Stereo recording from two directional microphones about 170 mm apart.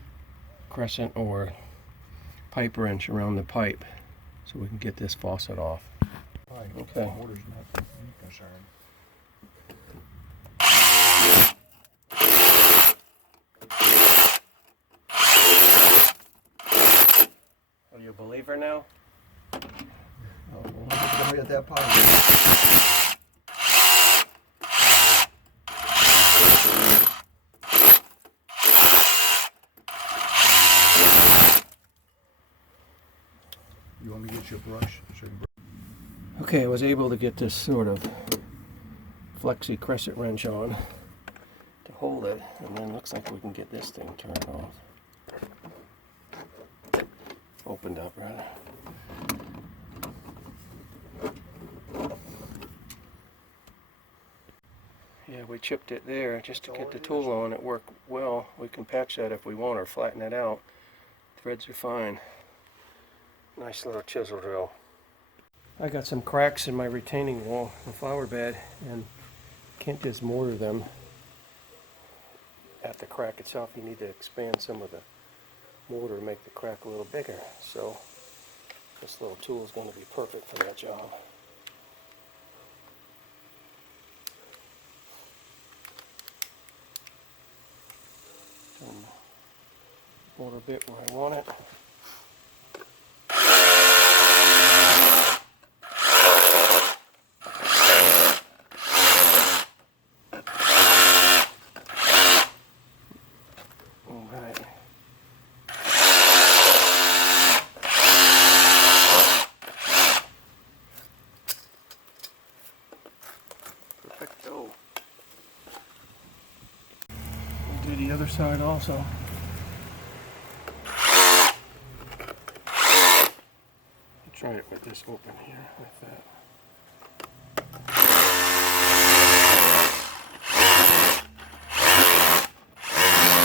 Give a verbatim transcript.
crescent or pipe wrench around the pipe so we can get this faucet off. Okay. Are you a believer now? Oh, well, let's get that pipe. You want me to get you a brush? Show you brush? Okay, I was able to get this sort of flexi crescent wrench on to hold it, and then looks like we can get this thing turned off. Opened up, rather. Yeah, we chipped it there just to get the tool on. It worked well. We can patch that if we want or flatten it out. Threads are fine. Nice little chisel drill. I got some cracks in my retaining wall, the flower bed, and can't just mortar them at the crack itself. You need to expand some of the mortar to make the crack a little bigger. So this little tool is going to be perfect for that job. Some mortar bit where I want it. Do the other side also. I'll try it with this open here, like that.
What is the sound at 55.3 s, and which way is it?
Speech, 10° left (ahead or behind).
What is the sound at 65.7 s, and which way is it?
Speech, 35° left (ahead or behind).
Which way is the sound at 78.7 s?
40° right (ahead or behind).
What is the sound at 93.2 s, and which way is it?
Tools, 10° right (ahead or behind).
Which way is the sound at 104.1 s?
5° left (ahead or behind).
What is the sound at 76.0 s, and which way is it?
Speech, 20° right (ahead or behind).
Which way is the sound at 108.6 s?
5° right (ahead or behind).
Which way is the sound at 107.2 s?
5° right (ahead or behind).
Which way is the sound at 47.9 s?
25° right (ahead or behind).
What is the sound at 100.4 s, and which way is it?
Drill, 10° right (ahead or behind).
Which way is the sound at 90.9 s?
35° right (ahead or behind).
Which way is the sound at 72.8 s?
15° right (ahead or behind).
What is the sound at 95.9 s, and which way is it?
Wood, 10° right (ahead or behind).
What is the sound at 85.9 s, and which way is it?
Typing, 25° right (ahead or behind).